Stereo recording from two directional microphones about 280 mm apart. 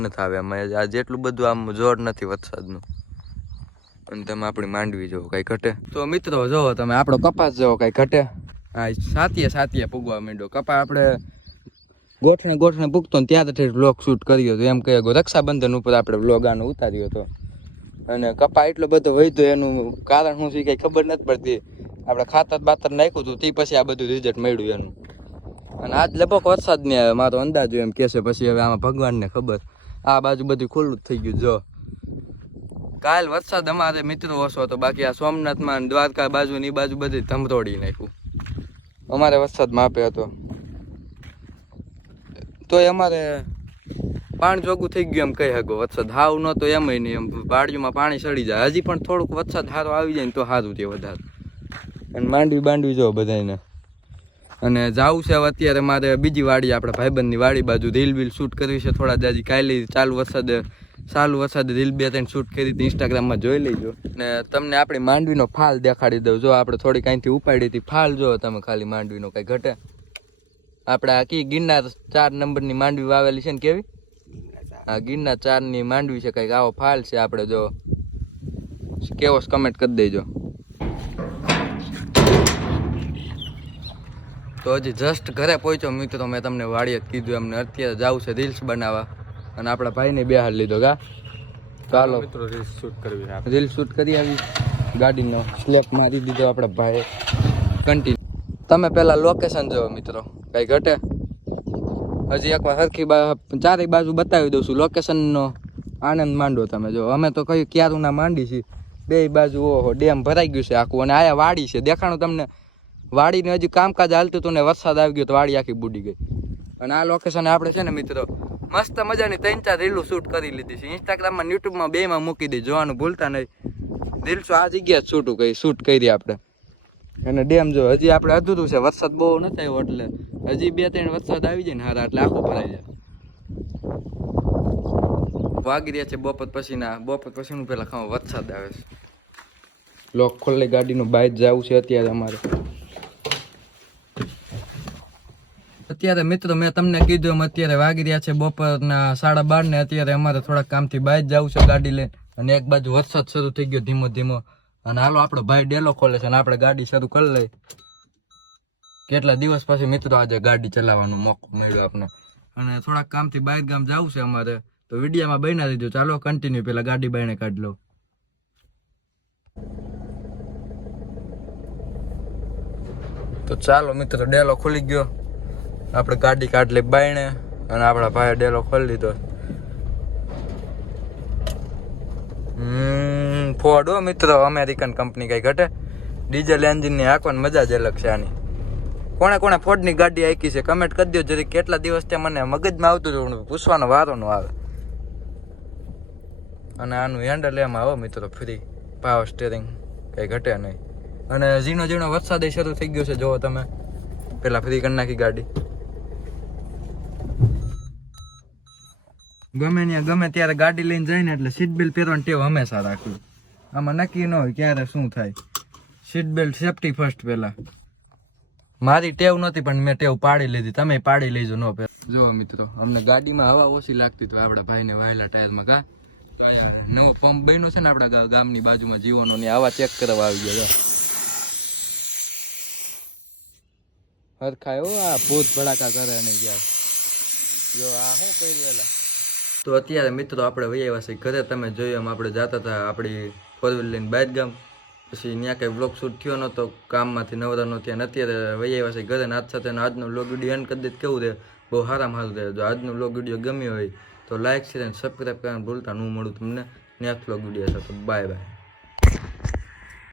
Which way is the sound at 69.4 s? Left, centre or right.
Right.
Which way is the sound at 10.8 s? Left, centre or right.
Centre.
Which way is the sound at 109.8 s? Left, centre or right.
Centre.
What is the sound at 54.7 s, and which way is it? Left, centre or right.
Speech, centre.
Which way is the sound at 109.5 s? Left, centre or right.
Left.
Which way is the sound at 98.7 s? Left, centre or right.
Centre.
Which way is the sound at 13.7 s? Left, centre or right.
Centre.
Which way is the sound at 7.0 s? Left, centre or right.
Centre.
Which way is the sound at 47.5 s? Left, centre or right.
Centre.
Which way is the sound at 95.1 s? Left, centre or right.
Left.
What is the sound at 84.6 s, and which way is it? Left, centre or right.
Speech, centre.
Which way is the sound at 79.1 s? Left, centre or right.
Centre.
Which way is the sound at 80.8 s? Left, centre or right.
Centre.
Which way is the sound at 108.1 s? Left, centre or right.
Right.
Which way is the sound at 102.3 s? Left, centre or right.
Centre.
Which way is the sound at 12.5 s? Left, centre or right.
Centre.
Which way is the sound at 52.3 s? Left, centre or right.
Centre.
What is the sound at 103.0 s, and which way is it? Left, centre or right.
Speech, centre.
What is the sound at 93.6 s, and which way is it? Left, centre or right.
A man's voice, right.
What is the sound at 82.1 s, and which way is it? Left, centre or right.
Door, centre.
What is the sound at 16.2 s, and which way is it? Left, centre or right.
A man's voice, left.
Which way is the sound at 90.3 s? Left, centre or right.
Centre.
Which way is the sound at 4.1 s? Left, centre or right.
Centre.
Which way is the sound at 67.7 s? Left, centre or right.
Centre.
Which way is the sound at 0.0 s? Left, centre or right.
Centre.